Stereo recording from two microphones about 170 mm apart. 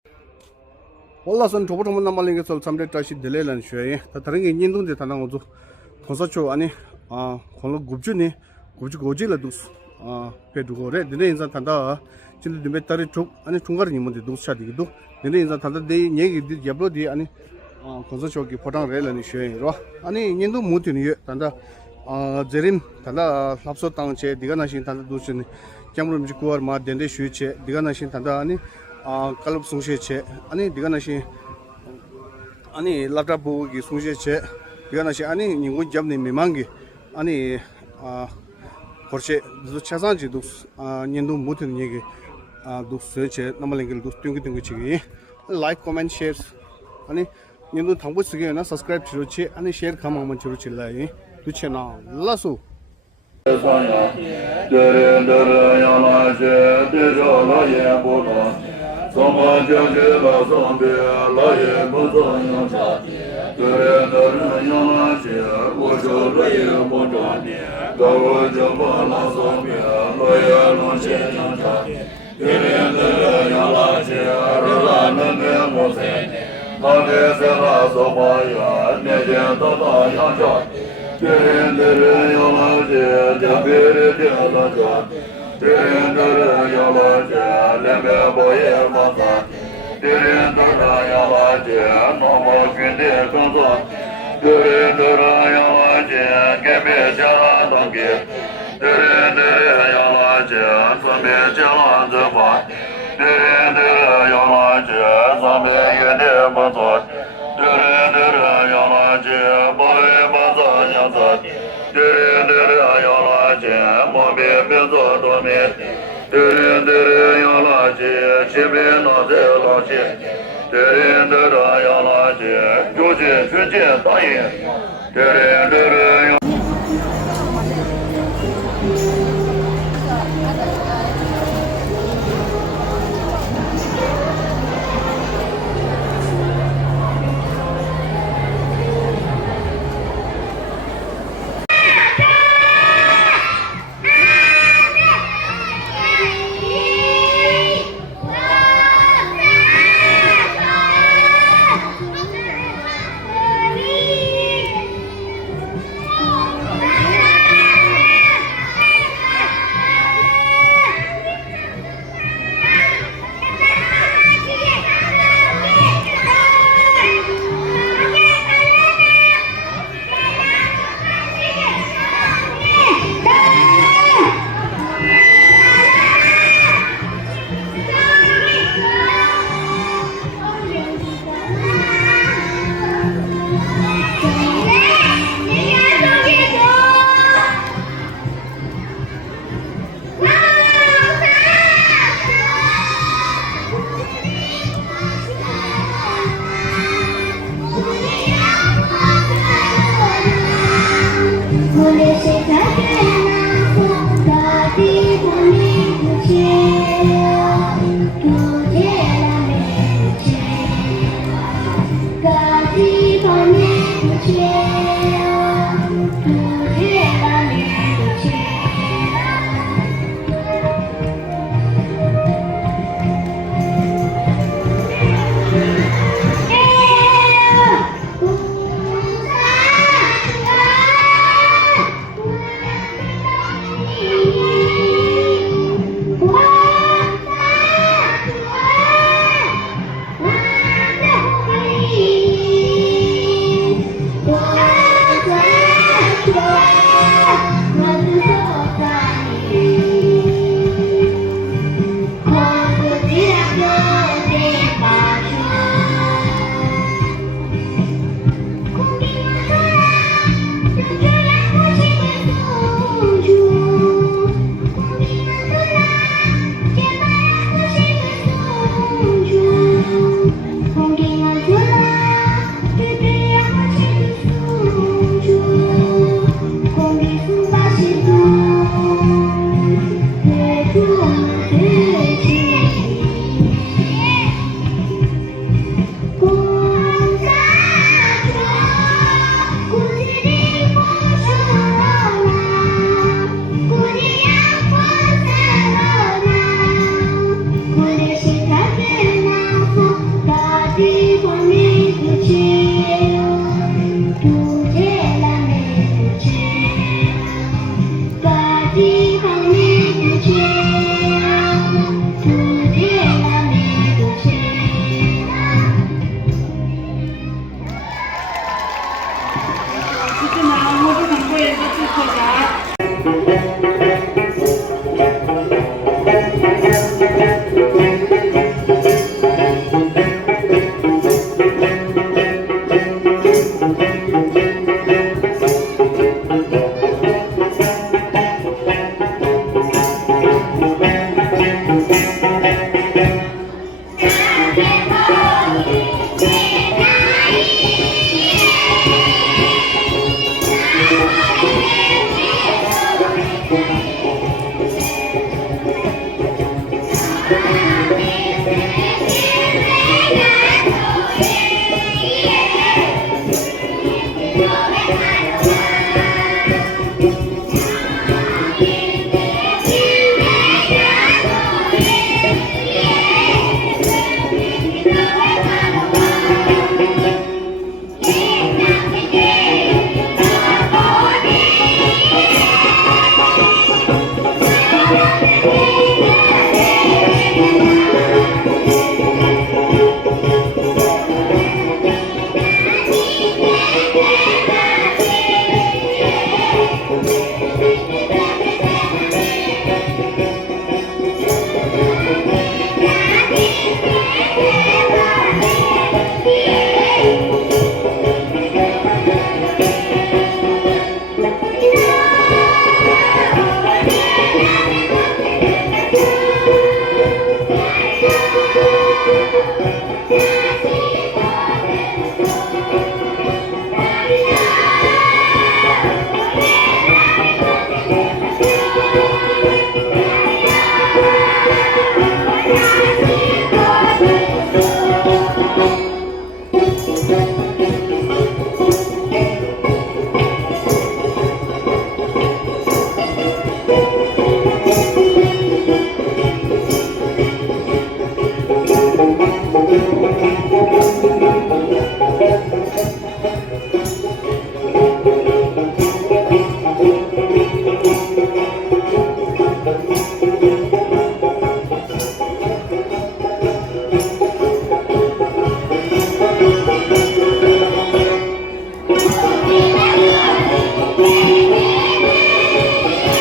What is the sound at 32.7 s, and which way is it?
A man's voice, centre (ahead or behind).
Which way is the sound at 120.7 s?
75° right (ahead or behind).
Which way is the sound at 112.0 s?
65° right (ahead or behind).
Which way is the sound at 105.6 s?
30° left (ahead or behind).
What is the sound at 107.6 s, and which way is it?
Mantra, 40° right (ahead or behind).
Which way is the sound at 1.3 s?
10° right (ahead or behind).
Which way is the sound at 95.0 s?
65° left (ahead or behind).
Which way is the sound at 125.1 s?
70° right (ahead or behind).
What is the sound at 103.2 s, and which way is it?
Sheep, 70° left (ahead or behind).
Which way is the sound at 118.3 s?
70° right (ahead or behind).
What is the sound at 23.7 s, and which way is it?
A man's voice, centre (ahead or behind).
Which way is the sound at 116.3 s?
65° right (ahead or behind).